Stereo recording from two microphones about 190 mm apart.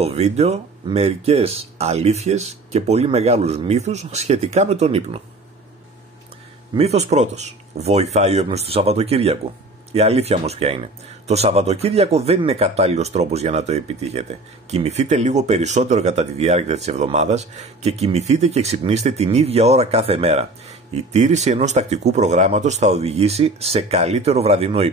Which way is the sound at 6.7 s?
35° right (ahead or behind).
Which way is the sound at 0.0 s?
35° right (ahead or behind).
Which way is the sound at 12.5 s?
30° right (ahead or behind).